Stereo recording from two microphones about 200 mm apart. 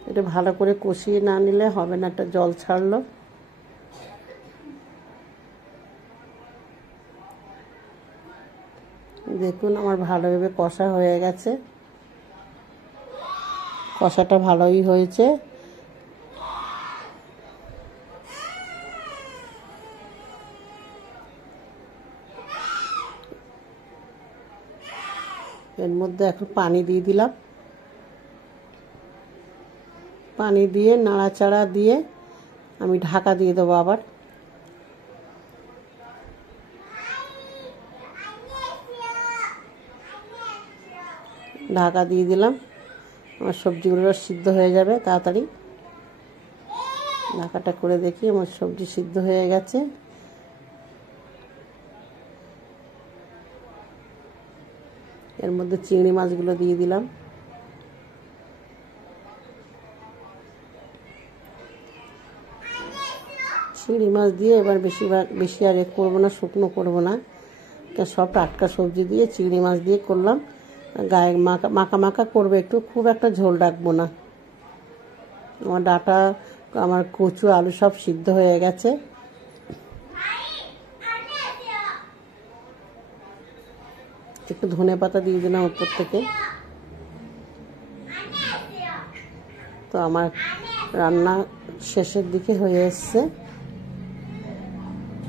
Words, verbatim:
এটা ভালো করে কষিয়ে না নিলে হবে না, একটা জল ছাড়লো। দেখুন আমার ভালোভাবে কষা হয়ে গেছে, কষাটা ভালোই হয়েছে। এর মধ্যে এখন পানি দিয়ে দিলাম, পানি দিয়ে নাড়াচাড়া দিয়ে আমি ঢাকা দিয়ে দেবো আবার। ঢাকা দিয়ে দিলাম, আমার সবজিগুলো সিদ্ধ হয়ে যাবে তাড়াতাড়ি। ঢাকাটা করে দেখি আমার সবজি সিদ্ধ হয়ে গেছে। এর মধ্যে চিংড়ি মাছগুলো দিয়ে দিলাম, চিংড়ি মাছ দিয়ে এবার বেশিরভাগ বেশি আর এ করবো না, শুকনো করবো না, সব টাটকা সবজি দিয়ে চিংড়ি মাছ দিয়ে করলাম। গায়ে মাখা মাখা মাখা করবে একটু, খুব একটা ঝোল রাখবো না। আমার ডাঁটা আমার কচু আলু সব সিদ্ধ হয়ে গেছে। একটু ধনে পাতা দিয়ে দিলাম উপর থেকে। তো আমার রান্না শেষের দিকে হয়ে এসছে।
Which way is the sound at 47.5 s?
20° right (ahead or behind).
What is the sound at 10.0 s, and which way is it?
A woman's voice, 15° right (ahead or behind).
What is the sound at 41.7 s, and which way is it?
Speech, 25° right (ahead or behind).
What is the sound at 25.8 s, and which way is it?
Speech, 20° right (ahead or behind).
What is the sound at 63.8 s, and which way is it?
Speech, 25° right (ahead or behind).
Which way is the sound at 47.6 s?
20° right (ahead or behind).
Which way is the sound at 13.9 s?
30° right (ahead or behind).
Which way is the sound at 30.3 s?
20° right (ahead or behind).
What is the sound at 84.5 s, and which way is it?
Speech, 20° right (ahead or behind).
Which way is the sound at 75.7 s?
15° right (ahead or behind).